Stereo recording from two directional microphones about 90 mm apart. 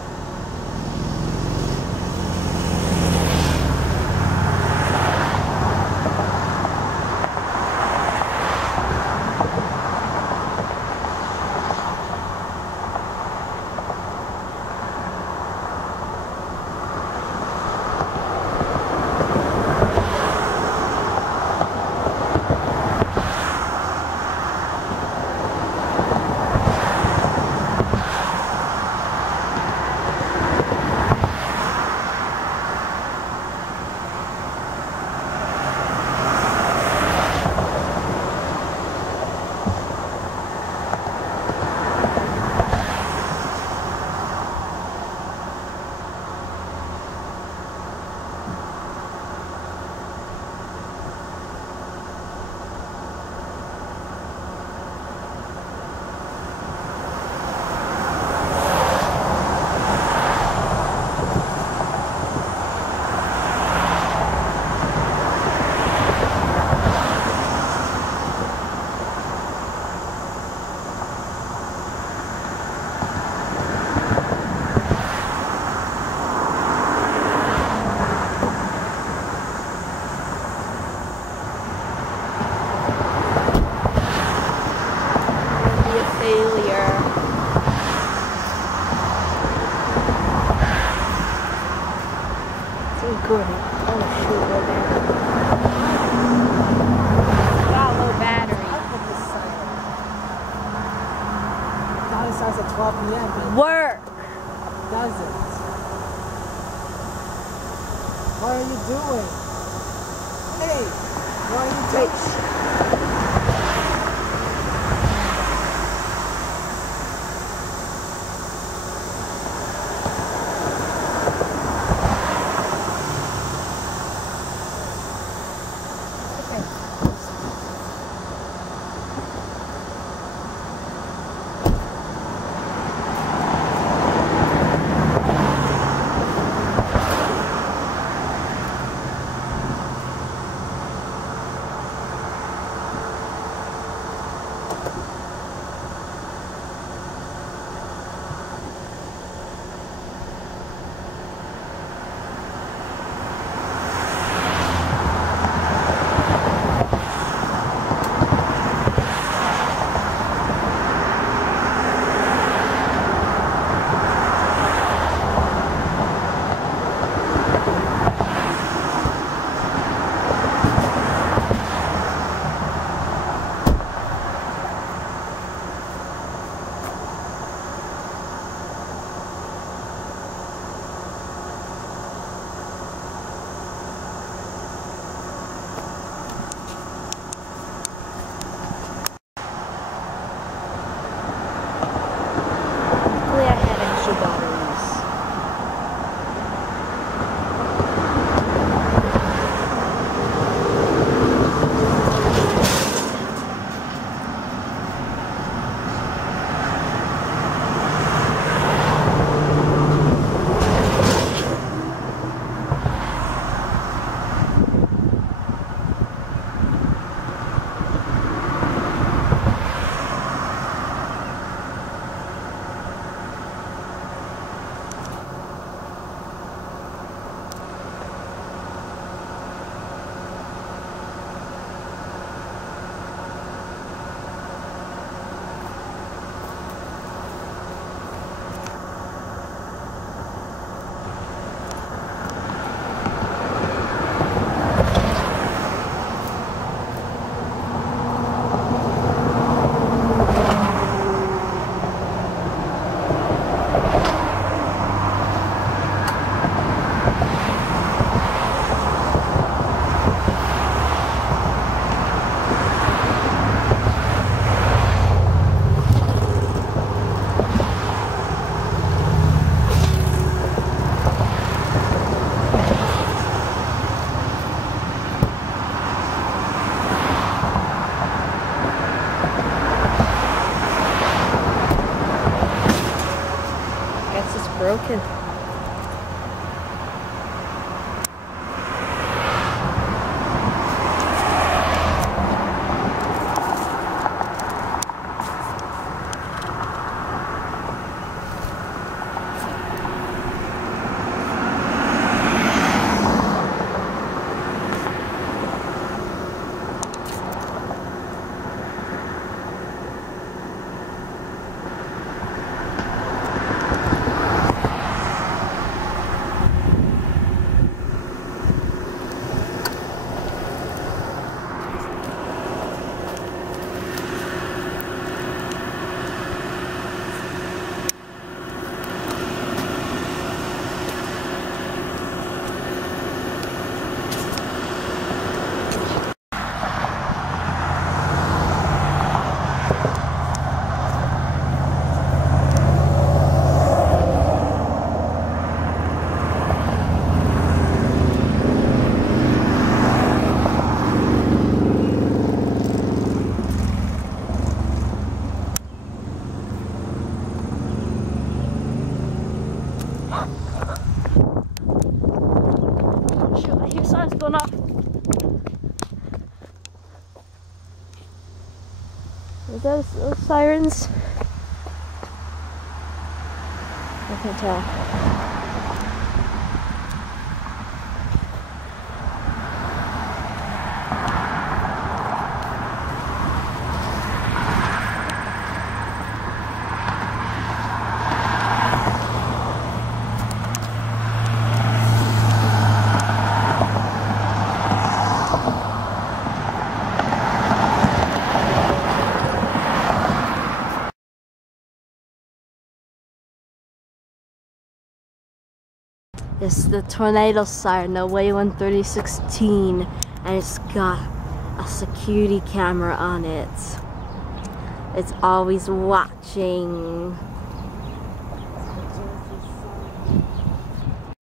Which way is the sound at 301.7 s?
30° right (ahead or behind).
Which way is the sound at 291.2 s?
25° right (ahead or behind).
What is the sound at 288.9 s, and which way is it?
Vehicle, 20° right (ahead or behind).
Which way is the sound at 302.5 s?
Centre (ahead or behind).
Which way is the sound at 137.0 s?
20° right (ahead or behind).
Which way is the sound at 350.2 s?
20° right (ahead or behind).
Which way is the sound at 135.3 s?
20° right (ahead or behind).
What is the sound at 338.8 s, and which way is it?
Vehicle, 10° left (ahead or behind).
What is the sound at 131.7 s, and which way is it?
Vehicle, 40° left (ahead or behind).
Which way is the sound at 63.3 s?
20° right (ahead or behind).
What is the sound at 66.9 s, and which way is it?
Vehicle, 15° right (ahead or behind).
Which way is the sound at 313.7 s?
45° left (ahead or behind).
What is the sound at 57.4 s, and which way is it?
Vehicle, 30° right (ahead or behind).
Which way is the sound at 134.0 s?
40° left (ahead or behind).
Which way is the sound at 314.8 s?
25° right (ahead or behind).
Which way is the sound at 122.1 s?
15° right (ahead or behind).